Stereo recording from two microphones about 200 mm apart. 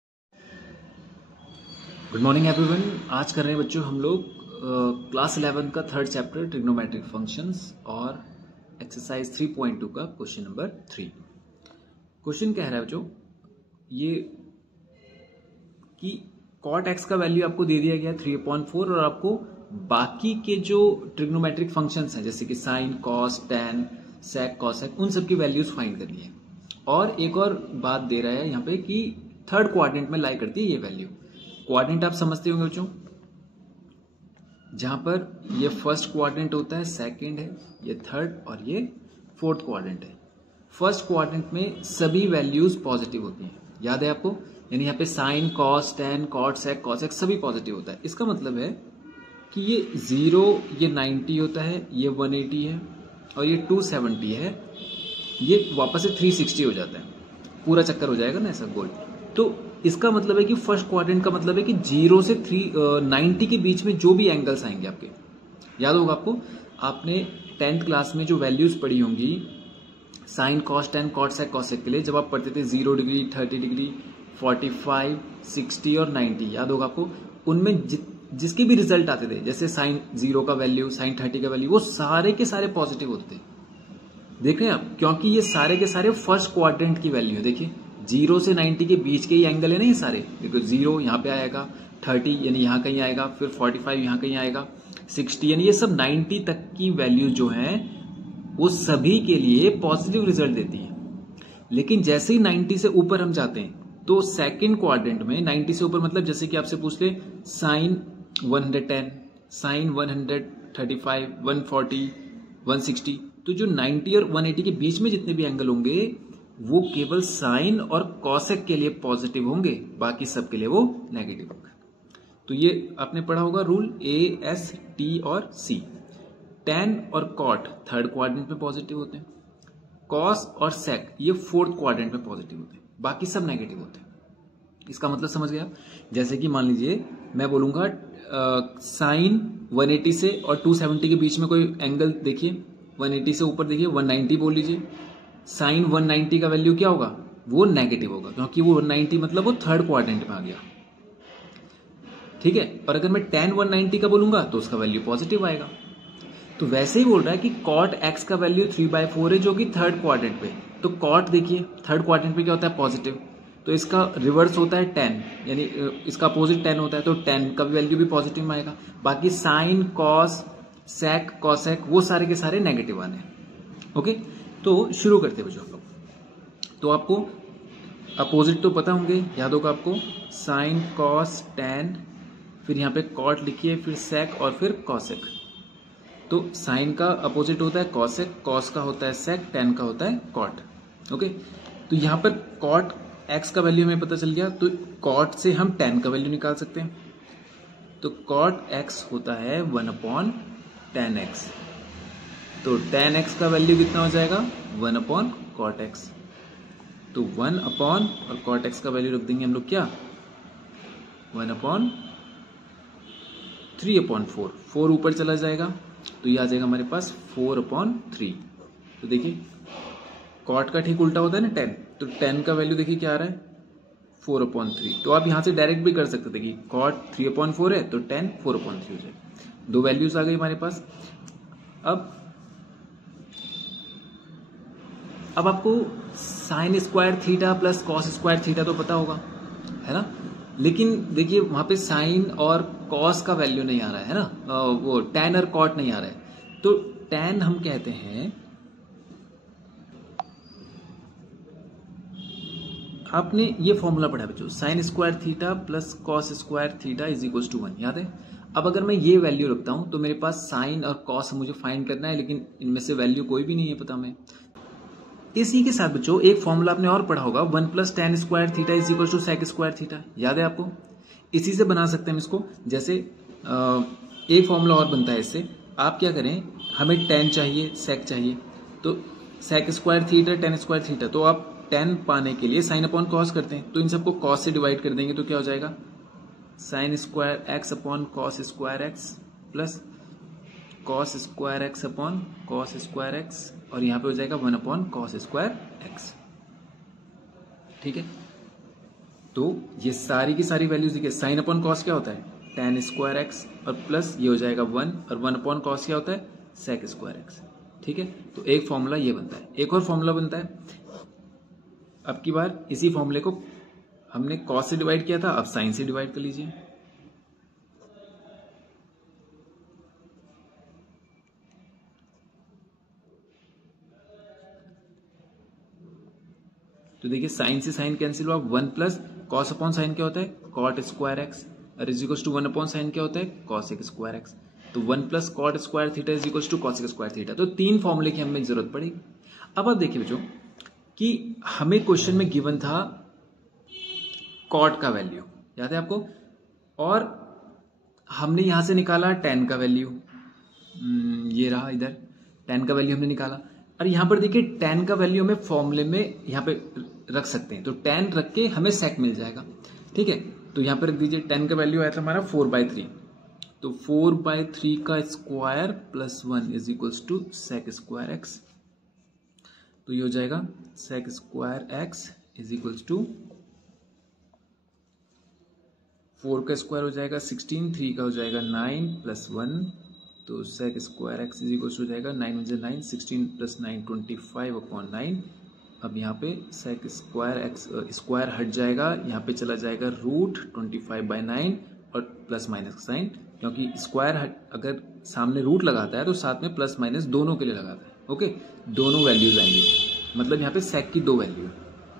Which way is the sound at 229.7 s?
15° right (ahead or behind).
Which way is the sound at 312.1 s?
5° right (ahead or behind).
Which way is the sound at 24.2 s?
15° right (ahead or behind).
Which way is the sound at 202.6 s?
10° right (ahead or behind).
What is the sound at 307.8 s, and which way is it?
Speech, 10° right (ahead or behind).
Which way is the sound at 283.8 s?
20° right (ahead or behind).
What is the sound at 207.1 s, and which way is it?
Speech, 15° right (ahead or behind).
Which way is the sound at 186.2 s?
20° right (ahead or behind).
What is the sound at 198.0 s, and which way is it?
A man's voice, 20° right (ahead or behind).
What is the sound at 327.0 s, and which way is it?
Speech, 10° right (ahead or behind).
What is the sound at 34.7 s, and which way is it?
A man's voice, 15° right (ahead or behind).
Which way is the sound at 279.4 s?
20° right (ahead or behind).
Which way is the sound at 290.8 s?
15° right (ahead or behind).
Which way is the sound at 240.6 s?
15° right (ahead or behind).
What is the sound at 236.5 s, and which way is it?
Speech, 10° right (ahead or behind).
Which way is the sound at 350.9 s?
10° right (ahead or behind).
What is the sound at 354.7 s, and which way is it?
A man's voice, 10° right (ahead or behind).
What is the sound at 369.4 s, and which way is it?
Speech, 15° right (ahead or behind).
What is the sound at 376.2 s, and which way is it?
A man's voice, 15° right (ahead or behind).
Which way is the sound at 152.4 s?
15° right (ahead or behind).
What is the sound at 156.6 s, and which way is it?
A man's voice, 15° right (ahead or behind).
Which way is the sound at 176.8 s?
20° right (ahead or behind).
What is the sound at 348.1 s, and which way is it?
Speech, 15° right (ahead or behind).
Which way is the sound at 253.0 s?
20° right (ahead or behind).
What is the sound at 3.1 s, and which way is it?
Speech, 15° right (ahead or behind).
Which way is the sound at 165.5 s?
15° right (ahead or behind).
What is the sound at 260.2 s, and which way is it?
Speech, 15° right (ahead or behind).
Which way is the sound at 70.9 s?
15° right (ahead or behind).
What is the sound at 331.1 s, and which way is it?
A man's voice, 5° right (ahead or behind).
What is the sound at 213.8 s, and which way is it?
A man's voice, 15° right (ahead or behind).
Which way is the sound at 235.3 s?
10° right (ahead or behind).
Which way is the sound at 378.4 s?
15° right (ahead or behind).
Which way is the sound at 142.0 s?
20° right (ahead or behind).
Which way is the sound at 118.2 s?
10° right (ahead or behind).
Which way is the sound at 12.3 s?
10° right (ahead or behind).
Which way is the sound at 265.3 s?
15° right (ahead or behind).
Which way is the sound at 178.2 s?
15° right (ahead or behind).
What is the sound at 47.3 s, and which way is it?
A man's voice, 15° right (ahead or behind).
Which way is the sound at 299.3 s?
10° right (ahead or behind).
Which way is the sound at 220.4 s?
15° right (ahead or behind).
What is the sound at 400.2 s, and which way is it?
Speech, 15° right (ahead or behind).